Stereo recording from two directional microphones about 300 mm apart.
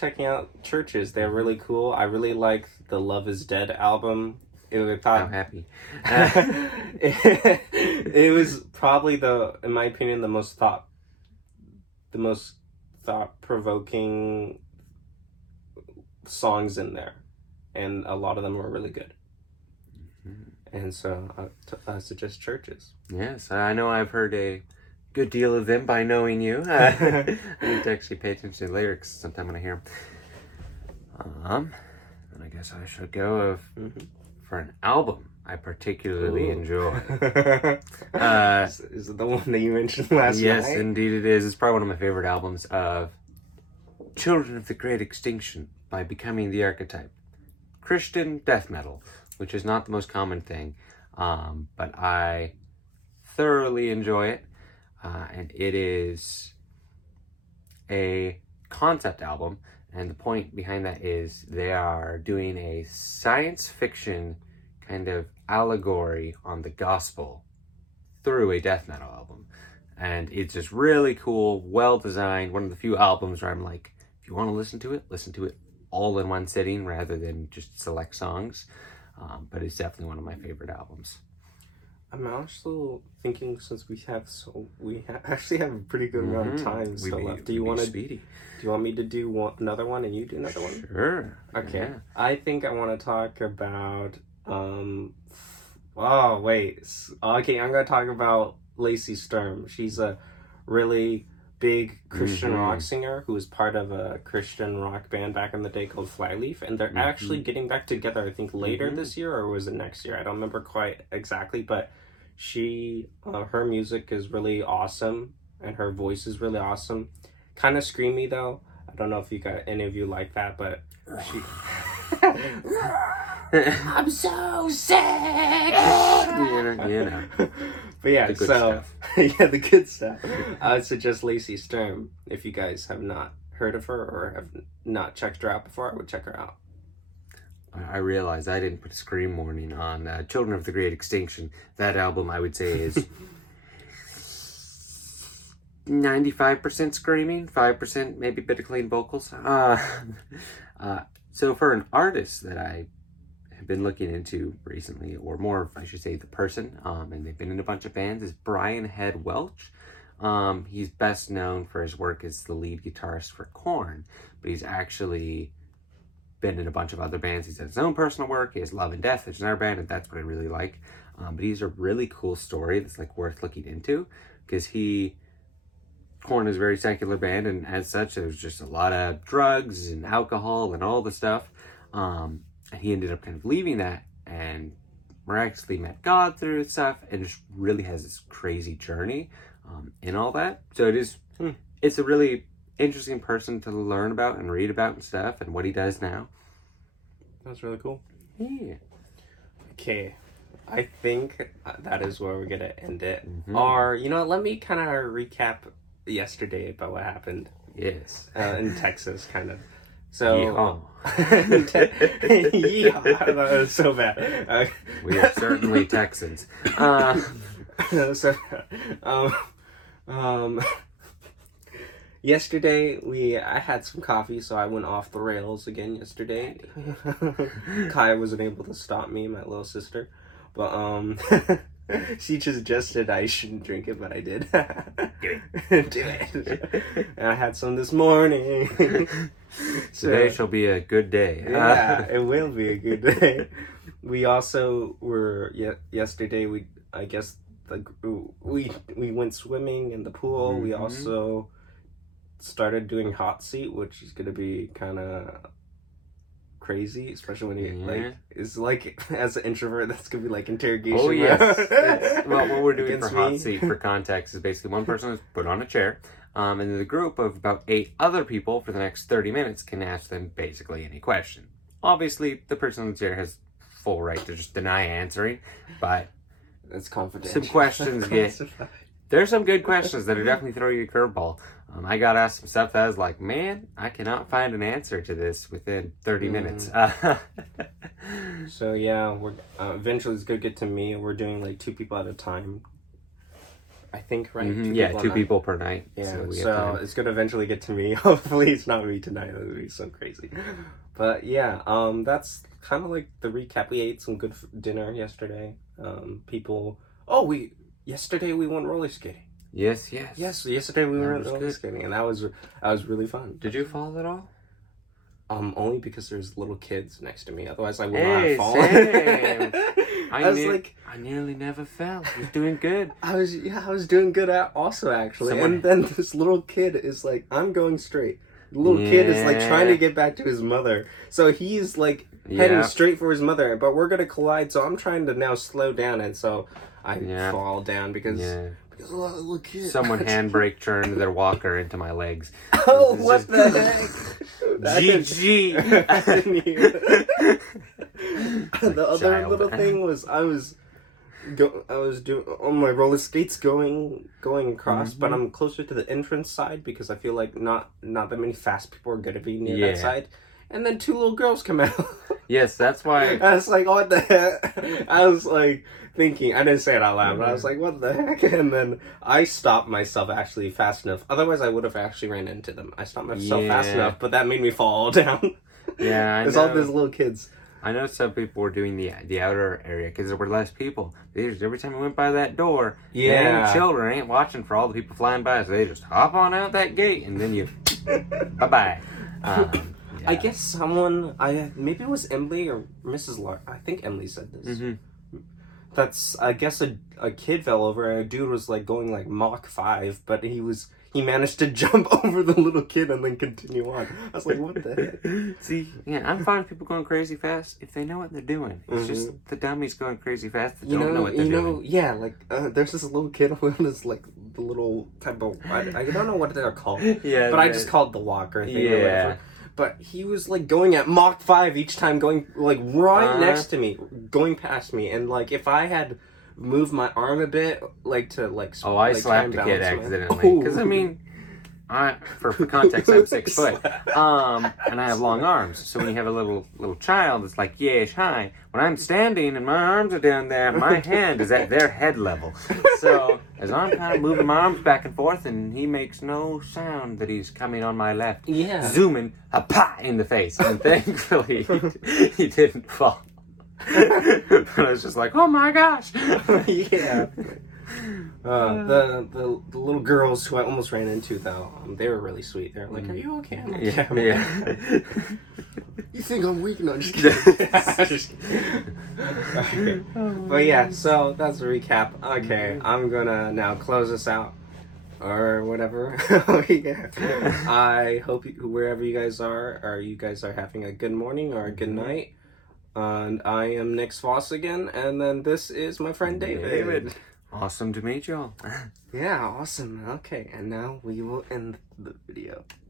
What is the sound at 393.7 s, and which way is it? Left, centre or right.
Speech, centre.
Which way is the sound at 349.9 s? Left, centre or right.
Centre.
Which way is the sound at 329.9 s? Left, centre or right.
Centre.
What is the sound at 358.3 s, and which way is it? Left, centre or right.
Speech, centre.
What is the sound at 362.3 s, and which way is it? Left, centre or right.
Speech, centre.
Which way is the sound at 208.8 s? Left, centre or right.
Centre.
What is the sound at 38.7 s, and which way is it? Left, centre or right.
Speech, centre.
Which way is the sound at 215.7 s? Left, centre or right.
Centre.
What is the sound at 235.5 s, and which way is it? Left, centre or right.
Speech, centre.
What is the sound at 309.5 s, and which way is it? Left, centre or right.
Speech, centre.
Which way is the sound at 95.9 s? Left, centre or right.
Centre.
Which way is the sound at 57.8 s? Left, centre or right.
Centre.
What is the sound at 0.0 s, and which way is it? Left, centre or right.
Speech, centre.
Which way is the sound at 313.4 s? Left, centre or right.
Centre.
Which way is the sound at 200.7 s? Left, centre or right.
Centre.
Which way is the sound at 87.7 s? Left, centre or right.
Centre.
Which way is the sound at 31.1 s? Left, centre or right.
Centre.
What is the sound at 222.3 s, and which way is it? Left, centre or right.
Speech, centre.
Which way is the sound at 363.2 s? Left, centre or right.
Centre.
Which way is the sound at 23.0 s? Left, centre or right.
Centre.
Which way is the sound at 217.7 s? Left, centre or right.
Centre.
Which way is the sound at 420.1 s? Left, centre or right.
Centre.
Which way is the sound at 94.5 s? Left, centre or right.
Centre.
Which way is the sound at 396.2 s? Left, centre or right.
Centre.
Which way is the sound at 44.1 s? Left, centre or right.
Centre.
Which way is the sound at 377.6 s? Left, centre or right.
Centre.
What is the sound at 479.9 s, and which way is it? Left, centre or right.
Speech, centre.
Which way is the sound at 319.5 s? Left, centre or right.
Centre.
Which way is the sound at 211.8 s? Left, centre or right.
Centre.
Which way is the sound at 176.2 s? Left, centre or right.
Centre.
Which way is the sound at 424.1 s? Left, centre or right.
Centre.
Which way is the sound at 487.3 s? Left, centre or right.
Centre.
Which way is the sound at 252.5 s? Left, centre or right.
Centre.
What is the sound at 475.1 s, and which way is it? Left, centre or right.
Speech, centre.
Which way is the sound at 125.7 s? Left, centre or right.
Centre.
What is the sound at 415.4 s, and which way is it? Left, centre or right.
Speech, centre.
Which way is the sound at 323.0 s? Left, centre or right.
Centre.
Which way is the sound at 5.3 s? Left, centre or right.
Centre.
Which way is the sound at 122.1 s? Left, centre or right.
Centre.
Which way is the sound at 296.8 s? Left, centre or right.
Centre.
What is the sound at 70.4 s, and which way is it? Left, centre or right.
Speech, centre.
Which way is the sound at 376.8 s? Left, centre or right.
Centre.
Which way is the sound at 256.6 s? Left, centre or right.
Centre.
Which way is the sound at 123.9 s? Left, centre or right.
Centre.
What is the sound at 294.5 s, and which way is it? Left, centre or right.
Speech, centre.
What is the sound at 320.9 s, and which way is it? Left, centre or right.
Speech, centre.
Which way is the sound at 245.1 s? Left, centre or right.
Centre.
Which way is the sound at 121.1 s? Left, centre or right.
Centre.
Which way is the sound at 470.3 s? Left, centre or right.
Centre.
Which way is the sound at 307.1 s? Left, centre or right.
Centre.